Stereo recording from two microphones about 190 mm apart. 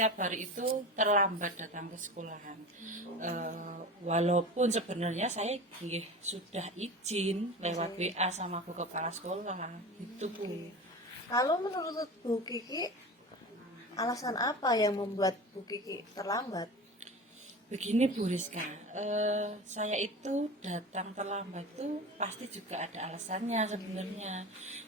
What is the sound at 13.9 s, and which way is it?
A woman's voice, 20° left (ahead or behind).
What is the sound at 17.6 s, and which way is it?
A woman's voice, 35° right (ahead or behind).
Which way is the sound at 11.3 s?
20° left (ahead or behind).